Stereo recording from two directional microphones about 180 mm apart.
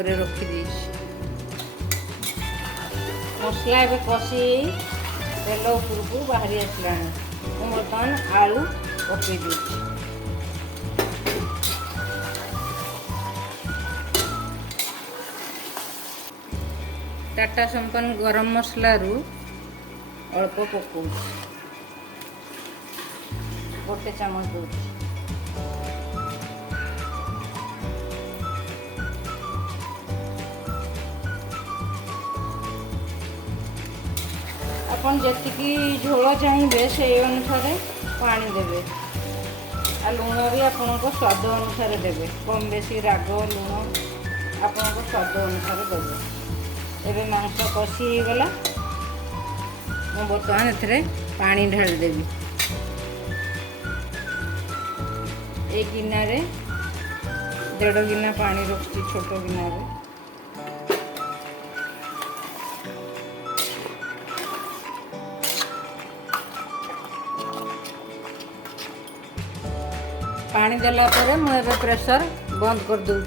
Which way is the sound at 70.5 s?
35° right (ahead or behind).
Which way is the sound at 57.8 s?
55° right (ahead or behind).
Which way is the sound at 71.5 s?
15° right (ahead or behind).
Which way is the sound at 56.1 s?
55° right (ahead or behind).